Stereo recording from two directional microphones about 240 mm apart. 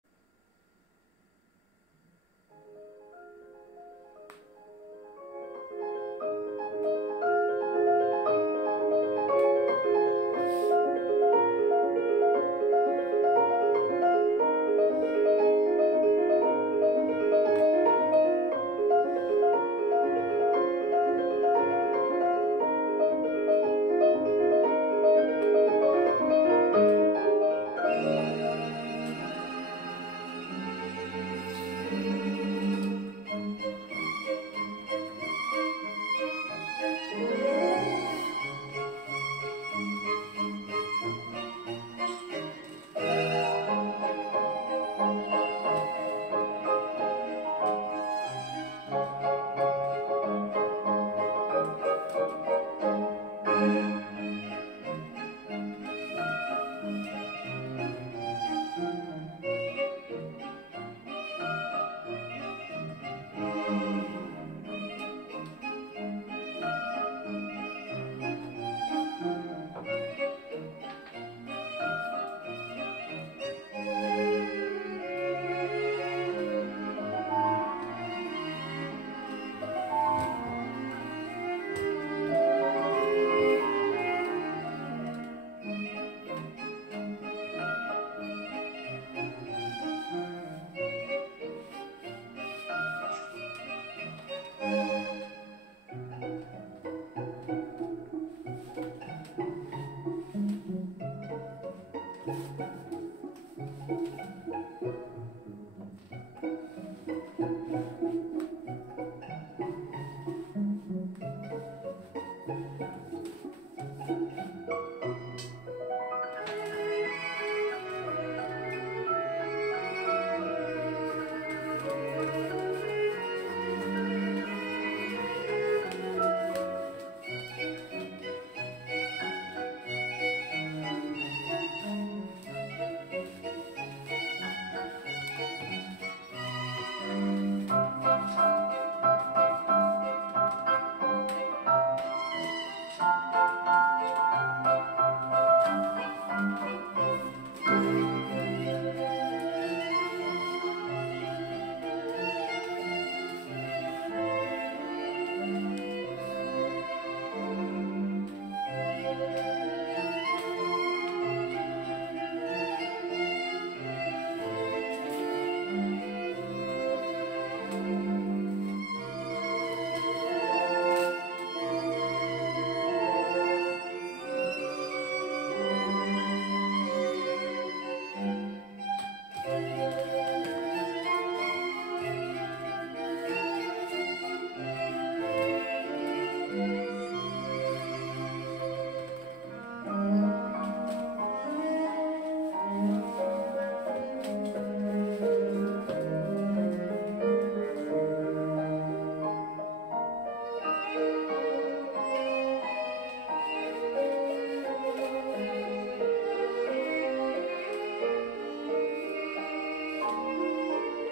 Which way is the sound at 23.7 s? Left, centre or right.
Right.